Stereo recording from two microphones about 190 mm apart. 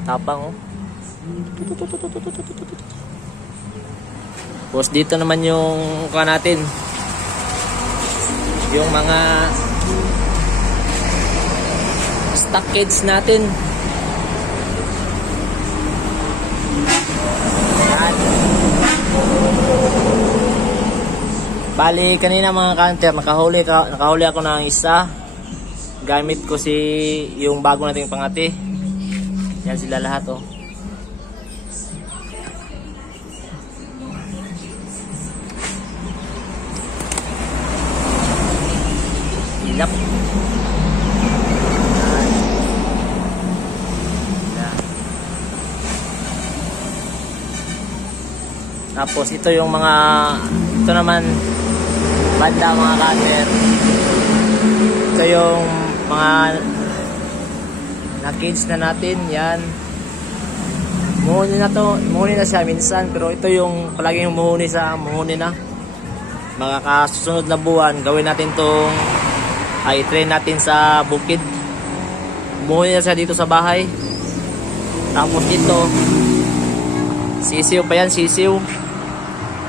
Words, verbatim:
Tapang oh. Tapos dito naman yung kuha natin, yung mga stock kids natin. Yan. Bali kanina mga counter, nakahuli, nakahuli ako ng isa. Gamit ko si yung bago nating pangati. Yan sila lahat oh. Ilap. Tapos ito yung mga, ito naman banda mga cutter. Ito yung mga na-cage na natin, yan. Muhuni na to, muhuni na siya minsan, pero ito yung palaging muhuni sa muhuni na. Mga kasusunod na buwan, gawin natin tong ay train natin sa bukid. Muhuni na siya dito sa bahay. Tapos dito sisiw pa yan, sisiw.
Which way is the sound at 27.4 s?
15° right (ahead or behind).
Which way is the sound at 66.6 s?
5° right (ahead or behind).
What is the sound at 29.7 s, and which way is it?
Mantra, 5° left (ahead or behind).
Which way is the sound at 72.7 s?
5° right (ahead or behind).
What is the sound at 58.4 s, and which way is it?
Speech, 10° right (ahead or behind).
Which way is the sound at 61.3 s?
10° right (ahead or behind).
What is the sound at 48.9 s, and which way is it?
Speech, 10° right (ahead or behind).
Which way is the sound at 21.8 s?
15° right (ahead or behind).